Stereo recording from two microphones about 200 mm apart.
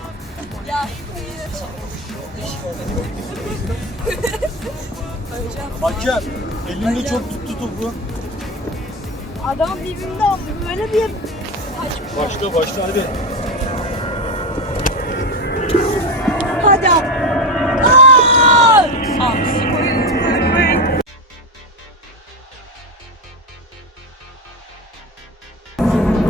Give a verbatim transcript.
야, Hakem, elinde çok tuttu topu. Adam dibimde oldu, böyle bir... Başla, başla hadi. Hadi abi. Aaa! Samsun oyunu.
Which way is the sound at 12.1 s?
35° left (ahead or behind).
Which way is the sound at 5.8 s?
Centre (ahead or behind).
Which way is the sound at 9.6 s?
Centre (ahead or behind).